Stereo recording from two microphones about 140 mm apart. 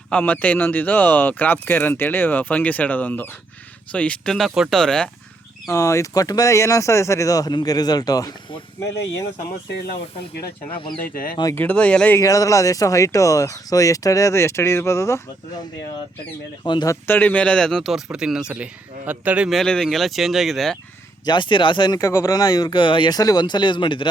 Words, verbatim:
ಮತ್ತು ಇನ್ನೊಂದಿದು crop care ಅಂತೇಳಿ fungicide ಅದೊಂದು. ಸೊ ಇಷ್ಟನ್ನು ಕೊಟ್ಟವ್ರೆ. ಇದು ಕೊಟ್ಟ ಮೇಲೆ ಏನು ಅನಿಸ್ತದೆ ಸರ್ ಇದು ನಿಮಗೆ ರಿಸಲ್ಟು? ಕೊಟ್ಟ ಮೇಲೆ ಏನು ಸಮಸ್ಯೆ ಇಲ್ಲ, ಒಟ್ಟಲ್ಲಿ ಗಿಡ ಚೆನ್ನಾಗಿ ಬಂದೈತೆ. ಗಿಡದ ಎಲೆ ಈಗ ಹೇಳಿದ್ರಲ್ಲ ಅದೆಷ್ಟೋ ಹೈಟು, ಸೊ ಎಷ್ಟು ಅಡಿ ಅದು ಎಷ್ಟು ಅಡಿ ಇರ್ಬೋದು? ಅದು ಒಂದು ಹತ್ತಡಿ ಮೇಲೆ ಒಂದು ಹತ್ತಡಿ ಮೇಲೆ ಇದೆ. ಅದನ್ನು ತೋರಿಸ್ಬಿಡ್ತೀನಿ ಇನ್ನೊಂದ್ಸಲಿ. ಹತ್ತಡಿ ಮೇಲೆ ಇದೆ, ಹಿಂಗೆಲ್ಲ ಚೇಂಜ್ ಆಗಿದೆ. ಜಾಸ್ತಿ ರಾಸಾಯನಿಕ ಗೊಬ್ಬರನ ಇವ್ರಿಗೆ ಎಷ್ಟಲ್ಲಿ ಒಂದ್ಸಲ ಯೂಸ್ ಮಾಡಿದ್ರಾ?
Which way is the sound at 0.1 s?
10° left (ahead or behind).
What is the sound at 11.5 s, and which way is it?
Speech, 10° left (ahead or behind).